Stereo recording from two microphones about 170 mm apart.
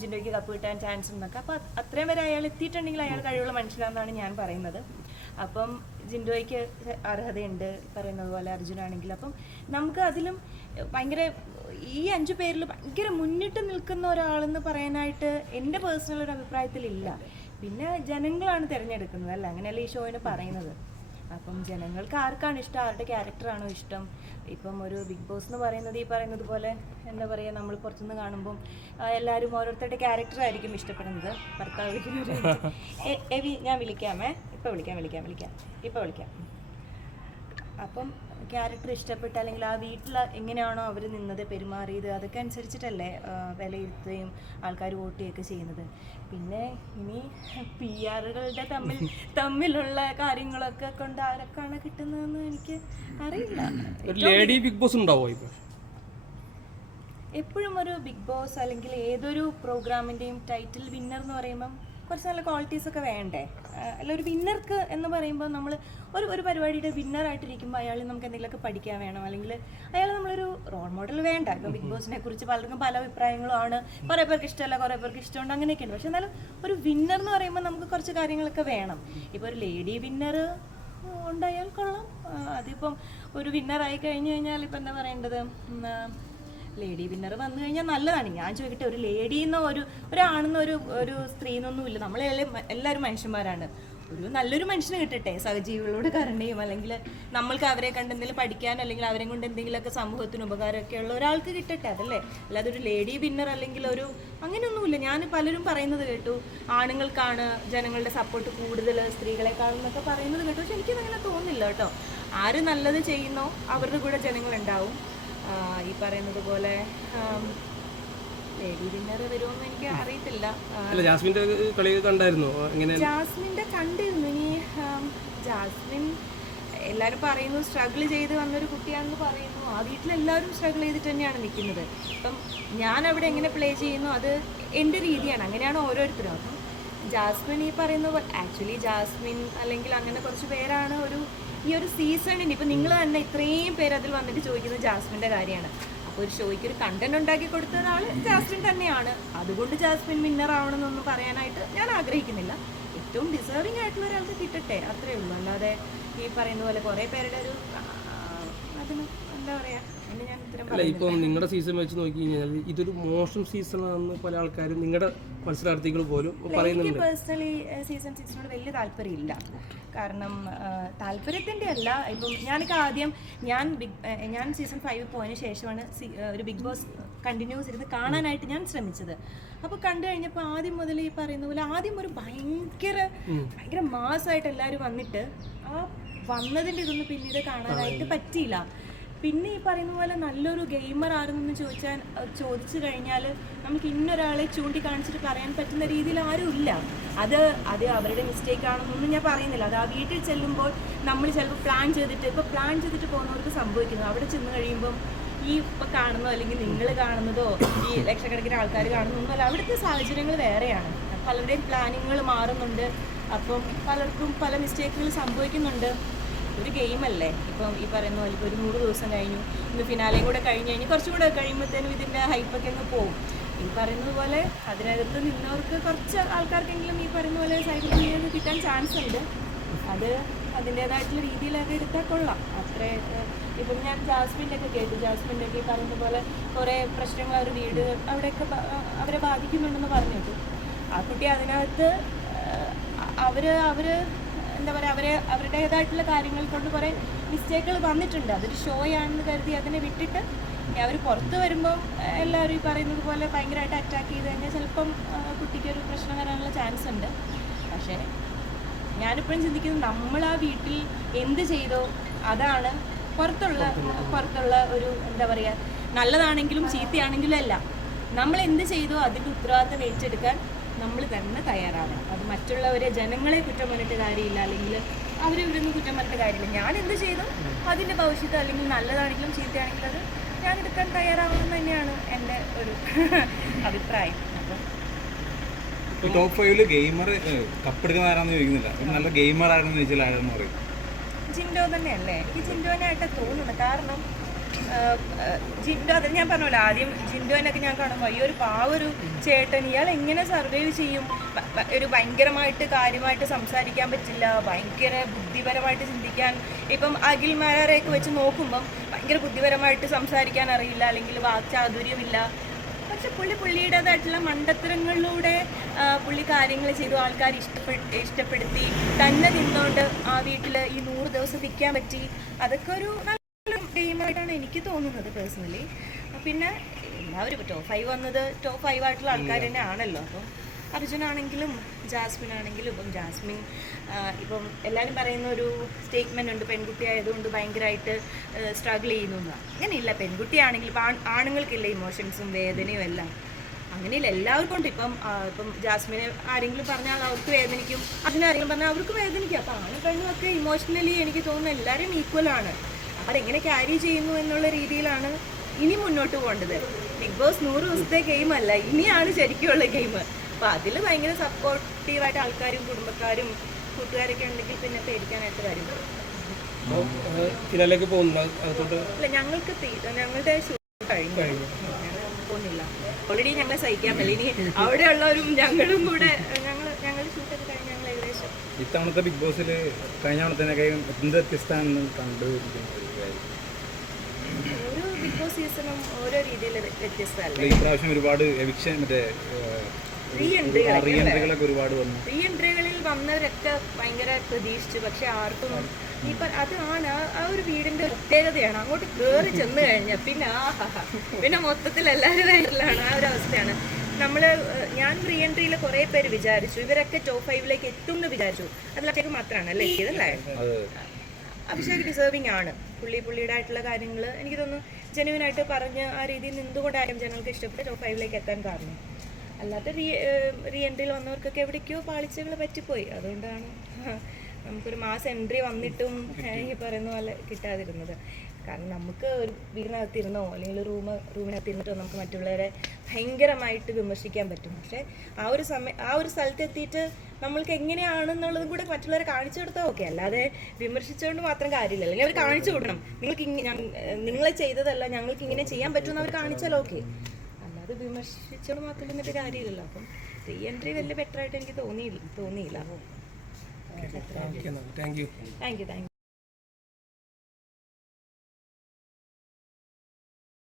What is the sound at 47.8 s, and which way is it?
Speech, 10° right (ahead or behind).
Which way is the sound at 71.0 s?
5° right (ahead or behind).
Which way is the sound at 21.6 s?
10° right (ahead or behind).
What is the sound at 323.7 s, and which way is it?
Vehicle, 20° right (ahead or behind).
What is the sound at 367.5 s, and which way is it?
Speech, 65° right (ahead or behind).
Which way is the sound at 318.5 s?
15° right (ahead or behind).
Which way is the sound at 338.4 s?
10° right (ahead or behind).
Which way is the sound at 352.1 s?
20° right (ahead or behind).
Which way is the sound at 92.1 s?
Centre (ahead or behind).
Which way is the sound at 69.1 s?
5° right (ahead or behind).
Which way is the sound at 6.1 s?
5° right (ahead or behind).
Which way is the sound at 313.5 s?
15° right (ahead or behind).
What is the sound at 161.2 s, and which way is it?
A man's voice, 70° right (ahead or behind).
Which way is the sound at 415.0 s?
15° right (ahead or behind).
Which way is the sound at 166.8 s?
10° right (ahead or behind).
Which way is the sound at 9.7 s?
10° right (ahead or behind).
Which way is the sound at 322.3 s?
15° right (ahead or behind).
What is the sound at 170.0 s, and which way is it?
A woman's voice, 5° right (ahead or behind).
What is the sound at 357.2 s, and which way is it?
Speech, 15° right (ahead or behind).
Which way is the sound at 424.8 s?
15° right (ahead or behind).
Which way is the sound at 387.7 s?
55° right (ahead or behind).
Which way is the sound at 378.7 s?
60° right (ahead or behind).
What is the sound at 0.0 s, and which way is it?
A woman's voice, 10° right (ahead or behind).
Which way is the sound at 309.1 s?
15° right (ahead or behind).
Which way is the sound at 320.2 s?
15° right (ahead or behind).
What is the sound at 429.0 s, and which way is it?
A woman's voice, 15° right (ahead or behind).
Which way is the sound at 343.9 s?
15° right (ahead or behind).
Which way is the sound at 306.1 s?
15° right (ahead or behind).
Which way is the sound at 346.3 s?
15° right (ahead or behind).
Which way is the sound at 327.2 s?
20° right (ahead or behind).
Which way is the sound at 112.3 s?
5° right (ahead or behind).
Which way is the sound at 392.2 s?
15° right (ahead or behind).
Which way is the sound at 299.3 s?
15° right (ahead or behind).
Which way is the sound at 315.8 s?
15° right (ahead or behind).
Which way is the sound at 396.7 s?
15° right (ahead or behind).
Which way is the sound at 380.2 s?
60° right (ahead or behind).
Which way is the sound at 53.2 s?
5° right (ahead or behind).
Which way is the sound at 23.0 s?
10° right (ahead or behind).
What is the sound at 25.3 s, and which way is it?
A woman's voice, 10° right (ahead or behind).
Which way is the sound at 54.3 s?
55° right (ahead or behind).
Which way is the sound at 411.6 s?
20° right (ahead or behind).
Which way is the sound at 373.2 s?
15° right (ahead or behind).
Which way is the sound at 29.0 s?
10° right (ahead or behind).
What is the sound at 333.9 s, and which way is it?
A woman's voice, 15° right (ahead or behind).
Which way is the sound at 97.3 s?
Centre (ahead or behind).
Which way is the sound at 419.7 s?
20° right (ahead or behind).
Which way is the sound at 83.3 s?
5° right (ahead or behind).